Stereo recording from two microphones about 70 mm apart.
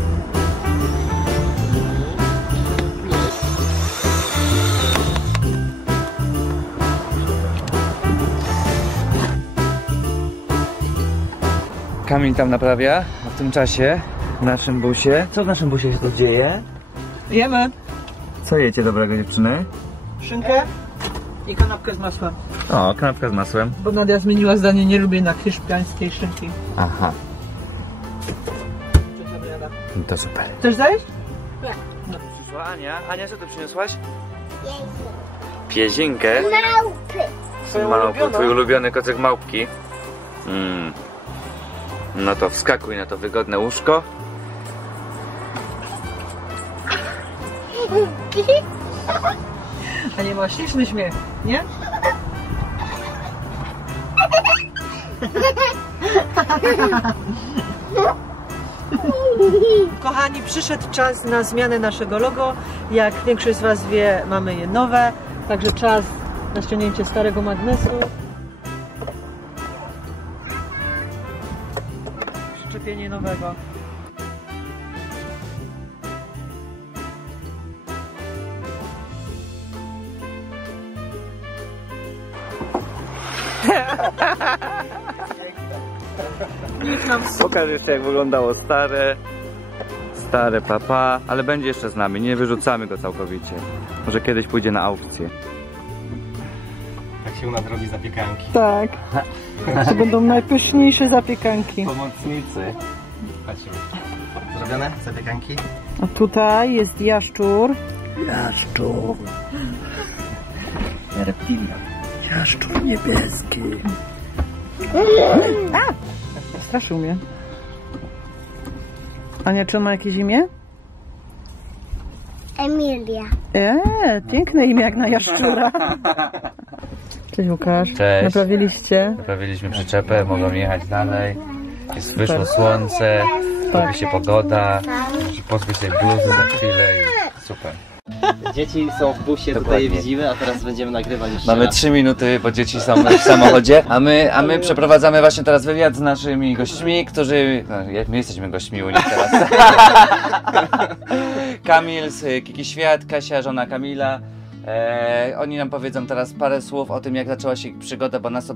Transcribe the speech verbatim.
Kamil tam naprawia, a w tym czasie w naszym busie... Co w naszym busie się tu dzieje? Jemy. Co jecie dobrego, dziewczyny? Szynkę i kanapkę z masłem. O, kanapka z masłem. Bo Nadia zmieniła zdanie, nie lubię na hiszpańskiej szynki. Aha. To super. Chcesz zajść? Nie. No. Przyszła Ania. Ania, co tu przyniosłaś? Piezinkę. Małpy. Małpy, twój ulubiony kocyk małpki. Mm. No to wskakuj na to wygodne łóżko. A nie ma śliczny śmiech, nie? Kochani, przyszedł czas na zmianę naszego logo. Jak większość z Was wie, mamy je nowe. Także czas na ściągnięcie starego magnesu. Przyczepienie nowego. Niech nam... Pokaż jeszcze, jak wyglądało stare. Stare papa, ale będzie jeszcze z nami, nie wyrzucamy go całkowicie. Może kiedyś pójdzie na aukcję. Tak się u nas robi zapiekanki. Tak. To będą najpyszniejsze zapiekanki. Pomocnicy. Patrzcie. Zrobione zapiekanki? A tutaj jest jaszczur. Jaszczur. Reptilian. Jaszczur niebieski. A! Straszył mnie. Ania, czy on ma jakieś imię? Emilia. Eee, piękne imię jak na jaszczura. Cześć Łukasz. Cześć. Naprawiliście? Naprawiliśmy przyczepę, mogą jechać dalej. Jest wyszło słońce, robi się pogoda, pozbyć się bluzy za chwilę i super. Dzieci są w busie, dokładnie. Tutaj je widzimy, a teraz będziemy nagrywać jeszcze. Mamy trzy minuty, bo dzieci są w samochodzie, a my, a my przeprowadzamy właśnie teraz wywiad z naszymi gośćmi, którzy... No, my jesteśmy gośćmi u nich teraz. Kamil z Kiki Świat, Kasia, żona Kamila. E, oni nam powiedzą teraz parę słów o tym, jak zaczęła się ich przygoda, bo nas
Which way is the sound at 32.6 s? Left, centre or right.
Left.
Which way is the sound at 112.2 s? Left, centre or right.
Left.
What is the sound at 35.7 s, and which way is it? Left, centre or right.
Speech, left.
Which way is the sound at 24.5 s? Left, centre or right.
Centre.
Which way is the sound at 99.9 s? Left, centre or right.
Left.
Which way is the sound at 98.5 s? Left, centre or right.
Left.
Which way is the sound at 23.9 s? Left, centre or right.
Right.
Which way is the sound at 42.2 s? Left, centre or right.
Left.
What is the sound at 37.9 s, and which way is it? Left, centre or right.
Speech, centre.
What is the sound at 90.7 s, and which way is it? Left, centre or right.
Speech, left.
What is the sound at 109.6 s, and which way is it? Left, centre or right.
Music, right.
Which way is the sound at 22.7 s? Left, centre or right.
Left.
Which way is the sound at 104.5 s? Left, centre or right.
Left.